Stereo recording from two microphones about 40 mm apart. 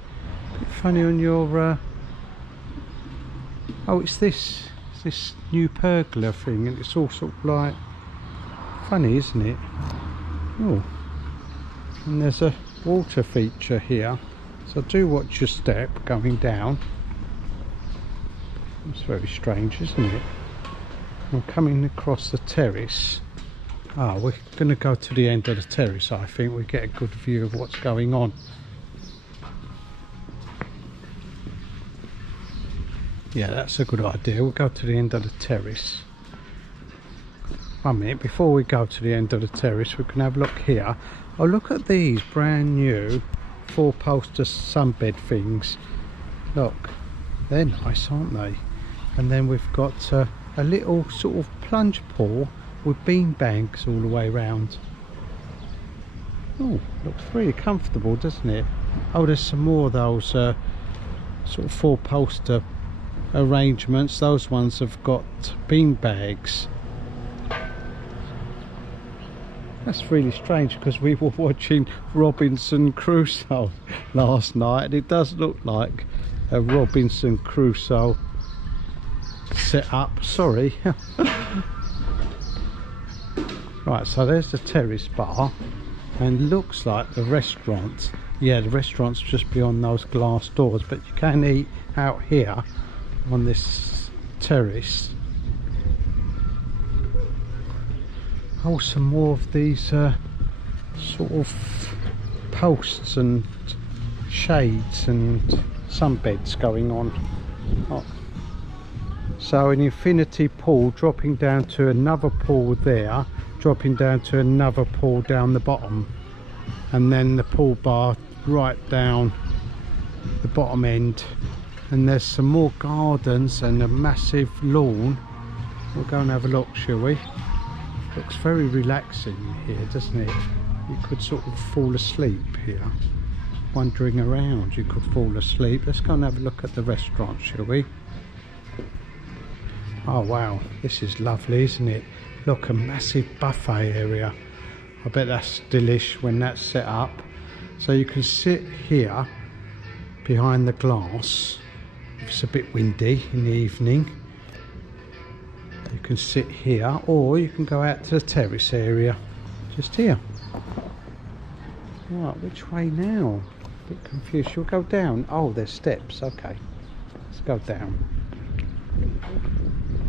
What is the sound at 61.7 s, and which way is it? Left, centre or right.
Speech, left.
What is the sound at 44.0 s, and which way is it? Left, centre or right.
Speech, left.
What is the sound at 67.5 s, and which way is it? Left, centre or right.
Music, left.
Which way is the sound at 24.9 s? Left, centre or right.
Left.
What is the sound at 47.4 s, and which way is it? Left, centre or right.
Speech, left.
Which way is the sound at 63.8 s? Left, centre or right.
Left.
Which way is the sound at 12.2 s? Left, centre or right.
Right.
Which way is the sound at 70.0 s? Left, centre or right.
Left.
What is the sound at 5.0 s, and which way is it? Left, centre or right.
Speech, left.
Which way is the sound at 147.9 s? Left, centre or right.
Left.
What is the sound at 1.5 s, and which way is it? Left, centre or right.
Speech, right.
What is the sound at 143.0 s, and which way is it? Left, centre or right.
Speech, left.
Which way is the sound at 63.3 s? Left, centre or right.
Left.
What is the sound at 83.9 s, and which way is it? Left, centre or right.
Speech, right.